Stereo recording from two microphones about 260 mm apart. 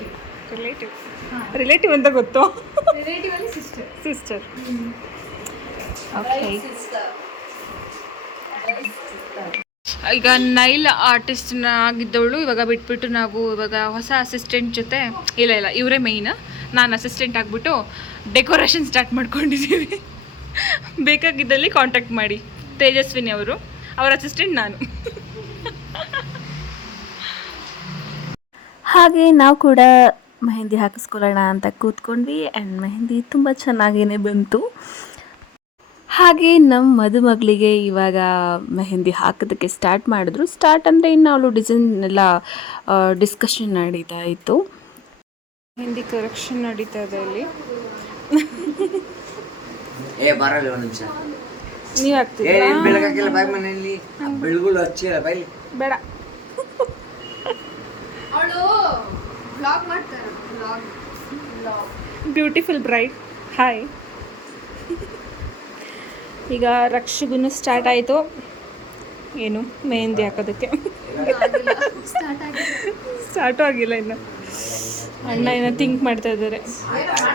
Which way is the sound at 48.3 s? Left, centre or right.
Centre.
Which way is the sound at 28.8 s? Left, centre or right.
Left.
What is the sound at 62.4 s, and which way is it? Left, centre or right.
A woman's voice, centre.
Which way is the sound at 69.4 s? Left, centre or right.
Centre.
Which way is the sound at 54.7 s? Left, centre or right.
Centre.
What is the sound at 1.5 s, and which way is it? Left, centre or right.
A woman's voice, centre.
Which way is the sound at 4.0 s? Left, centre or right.
Centre.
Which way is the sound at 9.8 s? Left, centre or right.
Centre.